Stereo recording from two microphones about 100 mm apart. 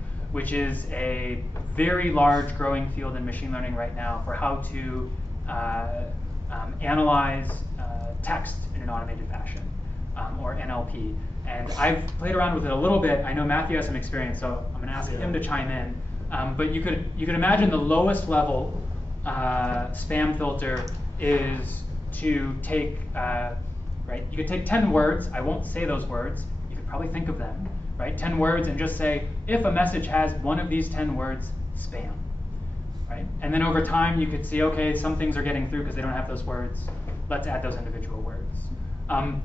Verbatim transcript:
which is a very large growing field in machine learning right now for how to uh, um, analyze uh, text in an automated fashion, um, or N L P. And I've played around with it a little bit. I know Matthew has some experience, so I'm going to ask yeah. him to chime in. Um, but you could you could imagine the lowest level uh, spam filter is to take uh, right. You could take ten words. I won't say those words. You could probably think of them. Right, ten words, and just say, if a message has one of these ten words, spam. Right? And then over time, you could see, okay, some things are getting through because they don't have those words. Let's add those individual words. Um,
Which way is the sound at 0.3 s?
15° left (ahead or behind).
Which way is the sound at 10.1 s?
15° left (ahead or behind).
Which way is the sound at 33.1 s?
15° left (ahead or behind).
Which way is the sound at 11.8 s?
20° left (ahead or behind).